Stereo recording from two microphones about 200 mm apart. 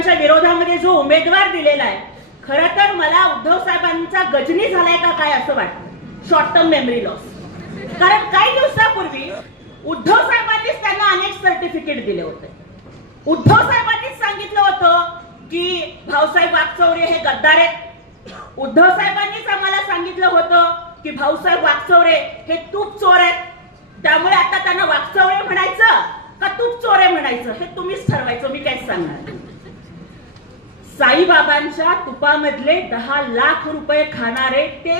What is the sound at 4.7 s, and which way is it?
A woman's voice, 45° left (ahead or behind).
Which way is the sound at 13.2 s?
45° left (ahead or behind).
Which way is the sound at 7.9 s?
45° left (ahead or behind).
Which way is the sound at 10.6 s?
45° left (ahead or behind).